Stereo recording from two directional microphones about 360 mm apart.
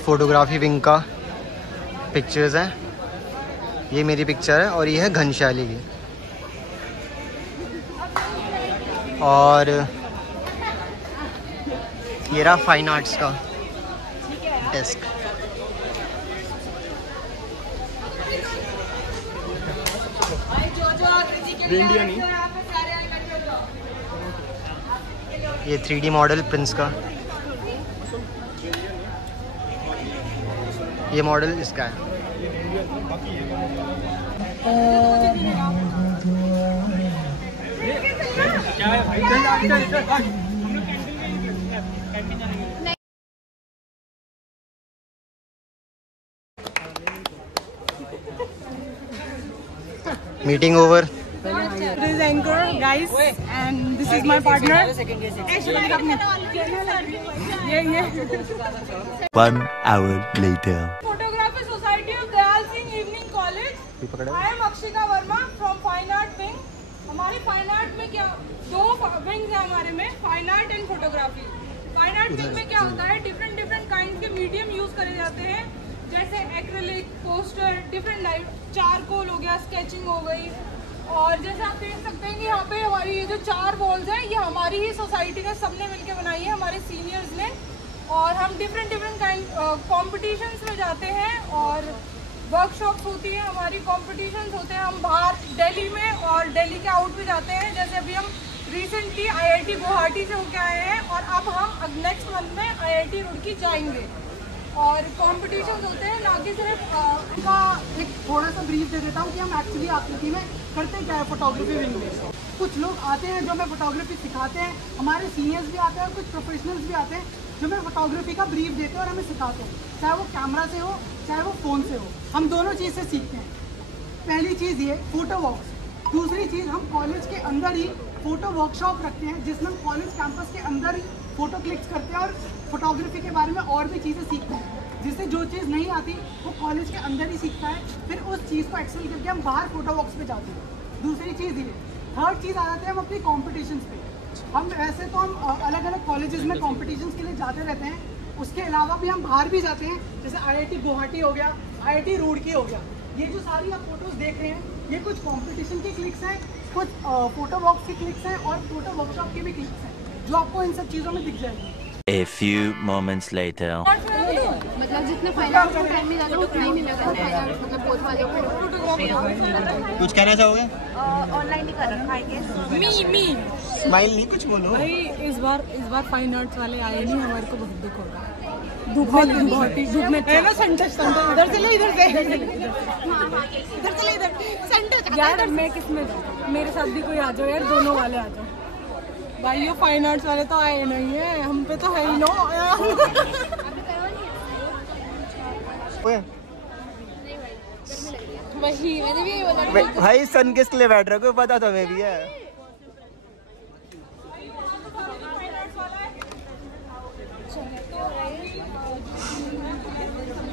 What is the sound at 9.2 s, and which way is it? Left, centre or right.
Speech, centre.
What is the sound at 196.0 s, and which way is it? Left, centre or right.
Speech, right.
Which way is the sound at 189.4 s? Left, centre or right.
Centre.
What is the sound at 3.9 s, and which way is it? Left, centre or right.
Speech, centre.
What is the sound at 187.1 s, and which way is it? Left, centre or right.
Speech, centre.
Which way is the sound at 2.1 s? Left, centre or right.
Centre.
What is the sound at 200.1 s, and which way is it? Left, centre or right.
Speech, right.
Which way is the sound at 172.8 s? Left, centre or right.
Right.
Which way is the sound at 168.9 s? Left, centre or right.
Centre.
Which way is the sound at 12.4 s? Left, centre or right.
Centre.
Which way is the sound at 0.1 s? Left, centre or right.
Centre.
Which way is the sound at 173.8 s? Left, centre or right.
Centre.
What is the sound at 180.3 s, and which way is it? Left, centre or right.
Speech, right.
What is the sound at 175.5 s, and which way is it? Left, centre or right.
Speech, centre.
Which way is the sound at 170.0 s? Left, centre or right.
Centre.